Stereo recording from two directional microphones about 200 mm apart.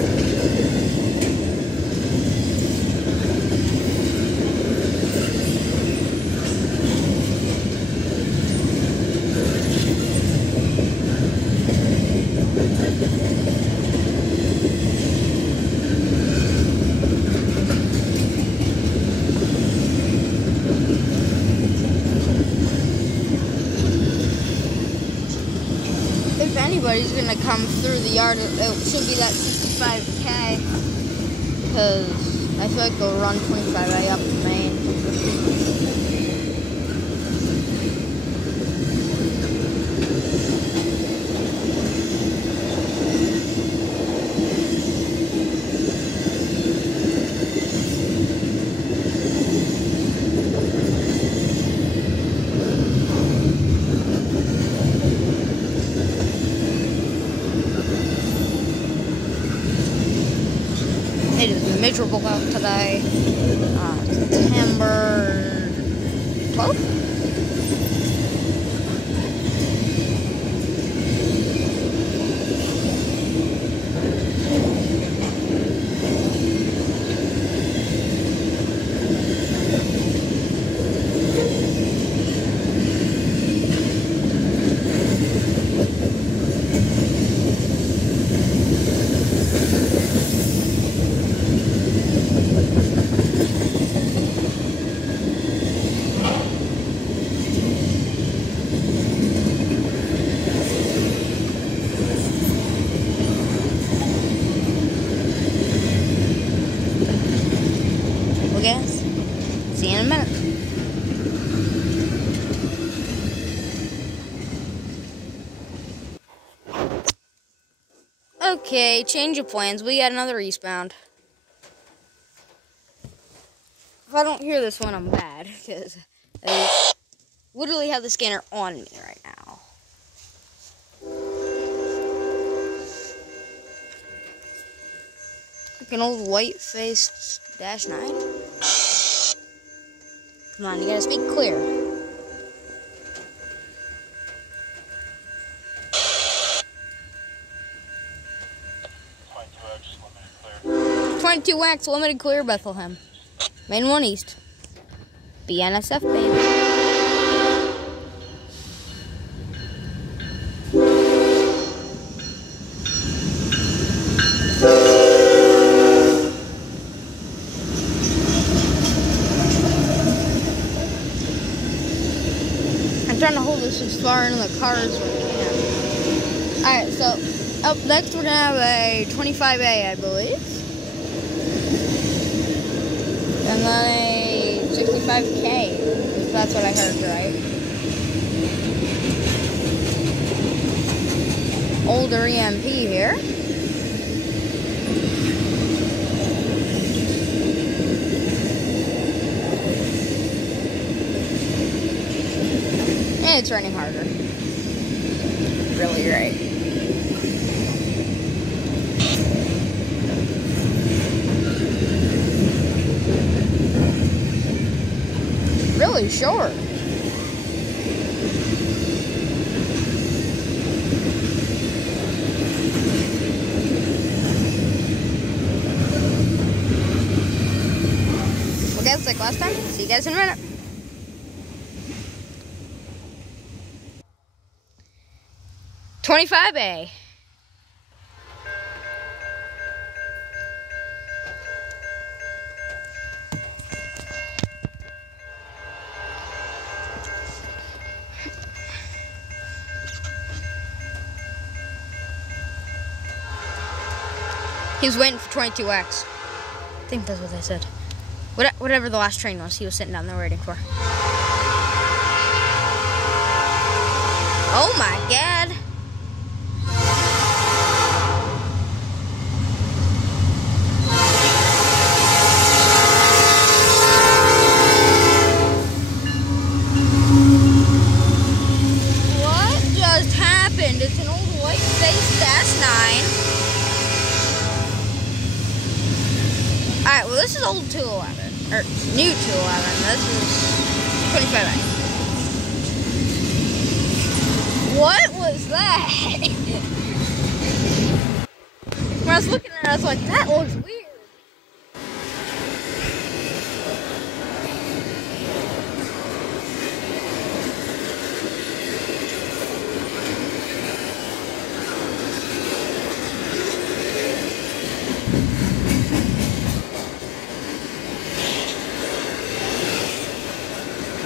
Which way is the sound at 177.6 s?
20° left (ahead or behind).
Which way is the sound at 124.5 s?
5° right (ahead or behind).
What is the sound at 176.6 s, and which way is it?
Vehicle, 20° left (ahead or behind).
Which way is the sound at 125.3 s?
5° left (ahead or behind).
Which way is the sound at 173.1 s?
10° left (ahead or behind).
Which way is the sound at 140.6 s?
15° left (ahead or behind).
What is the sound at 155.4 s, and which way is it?
Speech, 20° left (ahead or behind).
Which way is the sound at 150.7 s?
15° left (ahead or behind).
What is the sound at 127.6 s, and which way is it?
Speech, 10° left (ahead or behind).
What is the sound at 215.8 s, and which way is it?
Music, 15° left (ahead or behind).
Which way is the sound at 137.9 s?
10° left (ahead or behind).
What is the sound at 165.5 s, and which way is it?
Train, 10° right (ahead or behind).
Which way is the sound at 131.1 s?
35° left (ahead or behind).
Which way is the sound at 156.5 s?
15° left (ahead or behind).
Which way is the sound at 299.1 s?
Centre (ahead or behind).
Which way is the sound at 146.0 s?
5° right (ahead or behind).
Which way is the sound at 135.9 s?
15° left (ahead or behind).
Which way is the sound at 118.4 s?
5° right (ahead or behind).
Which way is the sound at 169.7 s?
15° right (ahead or behind).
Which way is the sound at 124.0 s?
20° right (ahead or behind).